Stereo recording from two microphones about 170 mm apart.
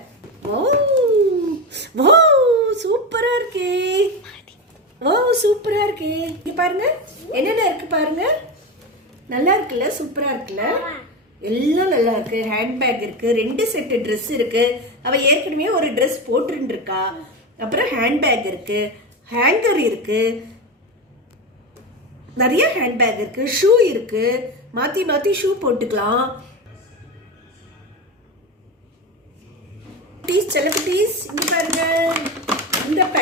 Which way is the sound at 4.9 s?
75° right (ahead or behind).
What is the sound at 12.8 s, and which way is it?
A woman's voice, 80° right.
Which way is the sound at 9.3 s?
55° right (ahead or behind).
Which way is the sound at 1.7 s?
90° right.